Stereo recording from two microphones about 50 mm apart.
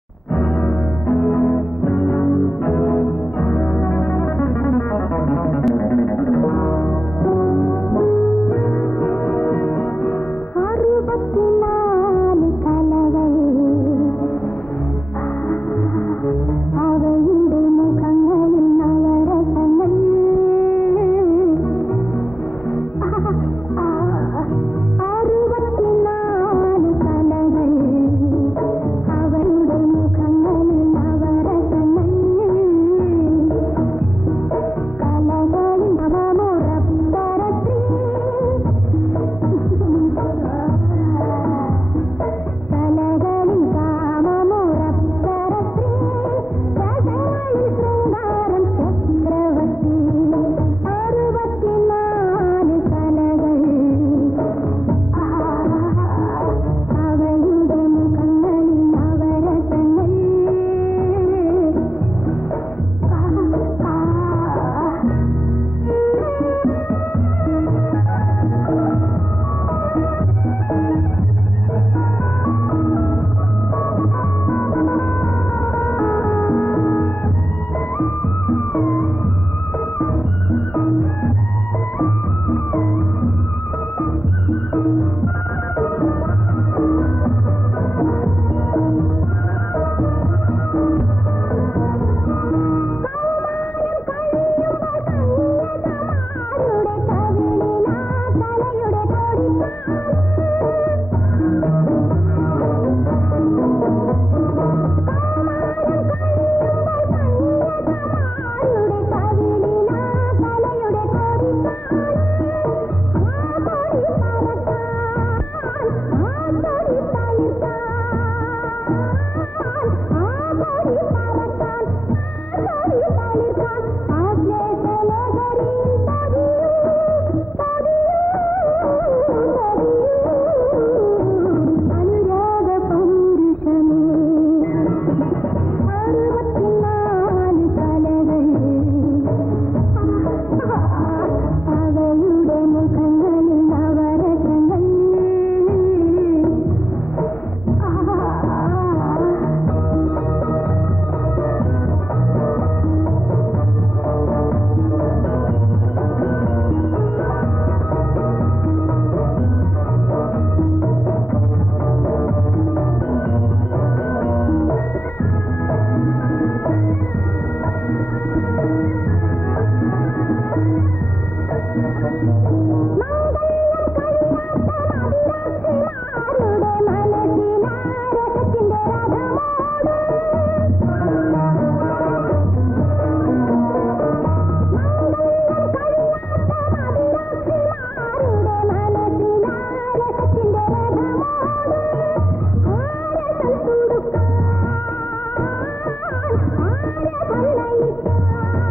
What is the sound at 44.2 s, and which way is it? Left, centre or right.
Music, left.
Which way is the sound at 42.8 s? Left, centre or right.
Left.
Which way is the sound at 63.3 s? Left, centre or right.
Left.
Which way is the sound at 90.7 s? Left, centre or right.
Left.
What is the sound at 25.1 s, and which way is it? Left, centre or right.
Music of bollywood, left.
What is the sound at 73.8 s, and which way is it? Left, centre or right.
Music, left.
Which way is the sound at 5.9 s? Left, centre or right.
Left.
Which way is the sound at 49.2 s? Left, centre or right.
Left.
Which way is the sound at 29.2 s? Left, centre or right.
Left.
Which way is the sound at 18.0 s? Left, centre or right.
Left.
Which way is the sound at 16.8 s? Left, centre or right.
Left.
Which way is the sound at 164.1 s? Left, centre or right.
Left.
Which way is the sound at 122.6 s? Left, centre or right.
Left.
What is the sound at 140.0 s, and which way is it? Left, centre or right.
Music, left.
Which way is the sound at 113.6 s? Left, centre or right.
Left.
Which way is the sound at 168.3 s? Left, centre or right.
Left.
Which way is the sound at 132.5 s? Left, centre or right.
Left.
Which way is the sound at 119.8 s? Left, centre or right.
Left.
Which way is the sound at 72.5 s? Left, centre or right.
Left.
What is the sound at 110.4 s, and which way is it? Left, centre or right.
Music of bollywood, left.